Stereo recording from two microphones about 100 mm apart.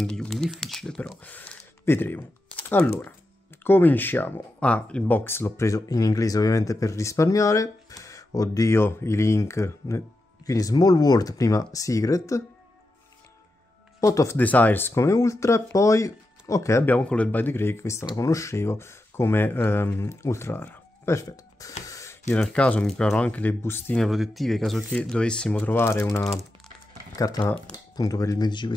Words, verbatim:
di Yugi difficile, però vedremo. Allora, cominciamo. Ah, il box l'ho preso in inglese ovviamente per risparmiare. Oddio, i link. Quindi Small World prima Secret, Pot of Desires come Ultra, e poi ok, abbiamo Colored by the Grey, questa la conoscevo come um, ultra rara. Perfetto. Io nel caso mi preparo anche le bustine protettive, in caso che dovessimo trovare una carta appunto per il medici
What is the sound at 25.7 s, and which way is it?
Speech, 25° left (ahead or behind).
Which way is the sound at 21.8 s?
35° left (ahead or behind).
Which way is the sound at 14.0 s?
35° left (ahead or behind).